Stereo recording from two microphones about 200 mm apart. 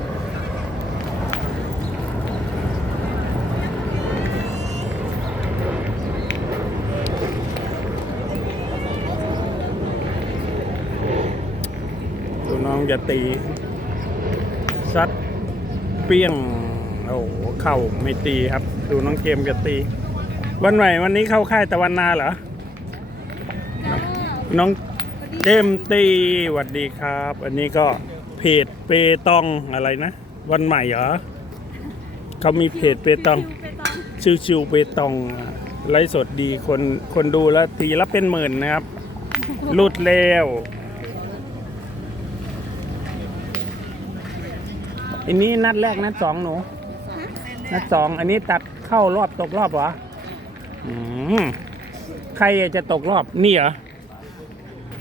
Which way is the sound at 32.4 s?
25° left (ahead or behind).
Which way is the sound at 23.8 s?
55° left (ahead or behind).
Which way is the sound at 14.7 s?
5° left (ahead or behind).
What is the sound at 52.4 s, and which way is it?
Speech, 10° right (ahead or behind).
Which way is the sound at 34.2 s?
25° left (ahead or behind).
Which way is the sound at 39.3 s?
5° right (ahead or behind).